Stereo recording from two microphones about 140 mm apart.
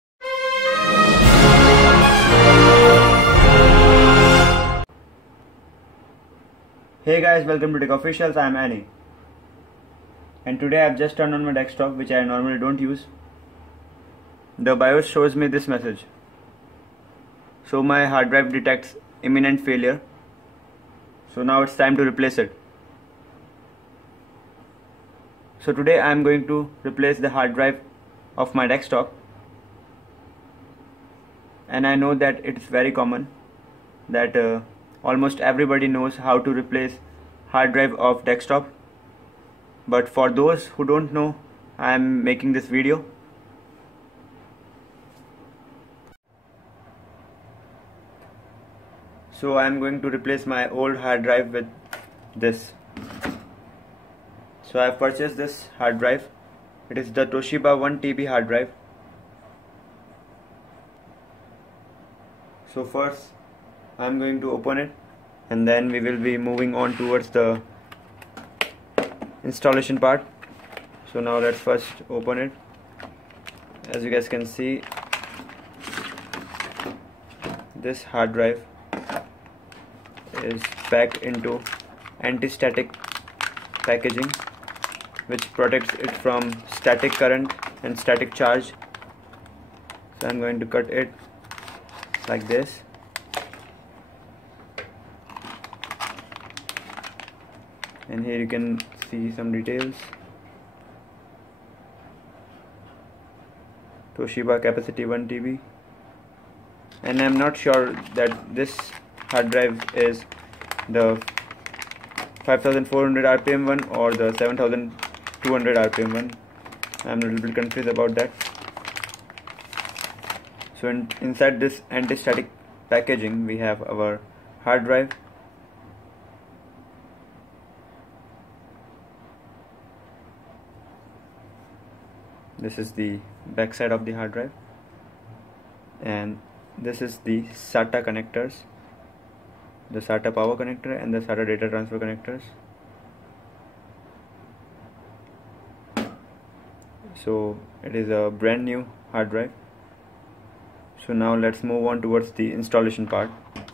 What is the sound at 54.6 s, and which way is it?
Speech, 10° left (ahead or behind).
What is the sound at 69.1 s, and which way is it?
Speech, 5° left (ahead or behind).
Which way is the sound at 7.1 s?
30° right (ahead or behind).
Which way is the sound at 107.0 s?
10° left (ahead or behind).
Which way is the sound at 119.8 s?
30° left (ahead or behind).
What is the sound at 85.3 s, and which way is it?
Speech, 10° left (ahead or behind).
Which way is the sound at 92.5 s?
10° left (ahead or behind).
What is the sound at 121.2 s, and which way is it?
Speech, 15° left (ahead or behind).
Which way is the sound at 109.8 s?
5° left (ahead or behind).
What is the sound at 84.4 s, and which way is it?
Typing, 20° left (ahead or behind).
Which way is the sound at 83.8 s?
10° left (ahead or behind).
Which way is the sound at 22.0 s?
5° right (ahead or behind).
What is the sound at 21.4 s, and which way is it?
A man's voice, 20° right (ahead or behind).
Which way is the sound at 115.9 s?
15° left (ahead or behind).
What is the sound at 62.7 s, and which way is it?
Speech, 25° left (ahead or behind).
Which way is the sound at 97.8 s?
15° left (ahead or behind).